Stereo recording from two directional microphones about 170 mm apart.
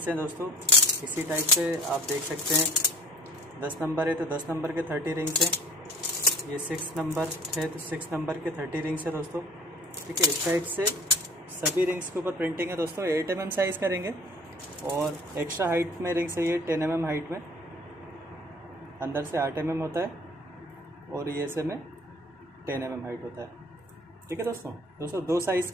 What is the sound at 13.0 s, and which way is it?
A man's voice, 15° right (ahead or behind).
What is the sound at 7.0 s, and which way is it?
Speech, centre (ahead or behind).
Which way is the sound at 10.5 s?
15° right (ahead or behind).